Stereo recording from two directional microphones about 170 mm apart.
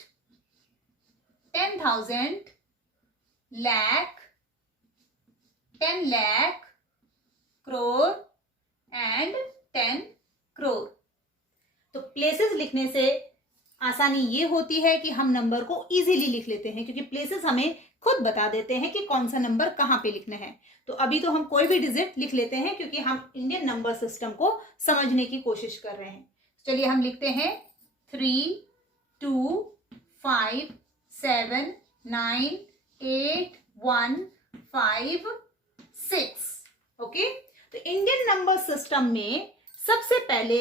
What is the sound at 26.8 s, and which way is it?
A woman's voice, 10° left (ahead or behind).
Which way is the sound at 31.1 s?
10° left (ahead or behind).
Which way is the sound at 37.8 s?
50° left (ahead or behind).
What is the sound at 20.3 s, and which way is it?
A woman's voice, 45° left (ahead or behind).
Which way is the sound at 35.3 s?
20° left (ahead or behind).